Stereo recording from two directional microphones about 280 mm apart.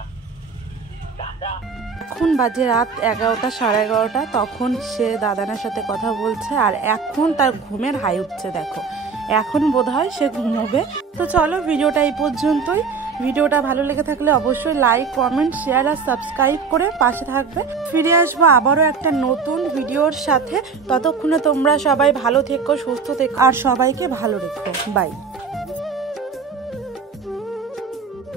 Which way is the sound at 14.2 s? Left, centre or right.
Centre.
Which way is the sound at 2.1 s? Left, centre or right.
Centre.